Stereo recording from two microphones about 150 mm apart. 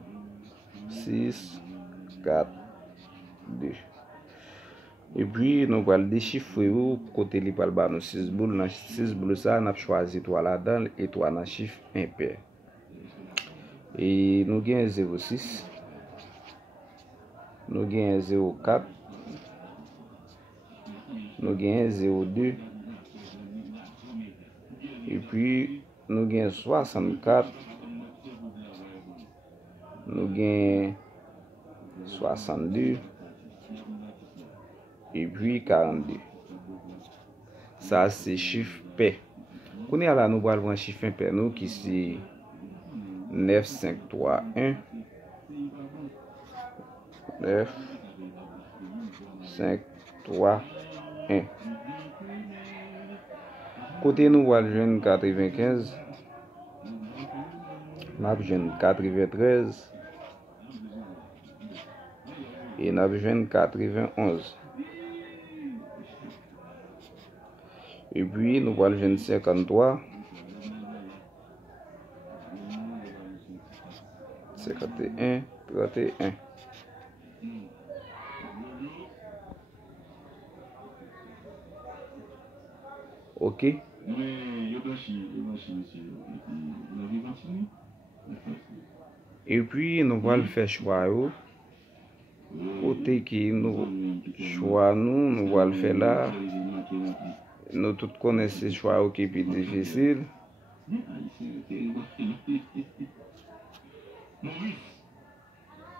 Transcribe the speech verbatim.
six, quatre, deux. Et puis nous allons déchiffrer où côté li pal ba nous six boules, dans six boules ça on a choisi trois là-dedans et trois dans chiffre impair. Et nous avons zéro six, nous avons zéro quatre, nous avons zéro deux, et puis nous avons soixante-quatre, nous avons soixante-deux, et puis quarante-deux. Ça c'est chiffre pair. Quand on est là, nous allons prendre chiffre impair nous qui c'est neuf, cinq, trois, un. neuf, cinq, trois, un. Côté nous allons jouer quatre-vingt-quinze. Nous allons jouer quatre-vingt-treize. Et nous allons jouer quatre-vingt-onze. Et puis nous allons jouer cinquante-trois. cinquante et un, trente et un. Ok. Et puis nous allons faire choix. Côté qui nous choix nous, nous allons faire là. Nous tous connaissons ce choix qui est plus difficile.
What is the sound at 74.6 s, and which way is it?
Speech, 5° right (ahead or behind).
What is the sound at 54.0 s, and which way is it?
Speech, 5° right (ahead or behind).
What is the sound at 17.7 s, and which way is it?
Speech, 15° right (ahead or behind).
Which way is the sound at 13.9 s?
10° right (ahead or behind).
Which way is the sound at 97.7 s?
10° right (ahead or behind).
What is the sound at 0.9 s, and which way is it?
Speech, 5° right (ahead or behind).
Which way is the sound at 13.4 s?
10° right (ahead or behind).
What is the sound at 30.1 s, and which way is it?
Speech, 15° right (ahead or behind).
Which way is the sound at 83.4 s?
15° right (ahead or behind).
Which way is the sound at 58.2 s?
5° right (ahead or behind).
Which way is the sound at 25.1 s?
15° right (ahead or behind).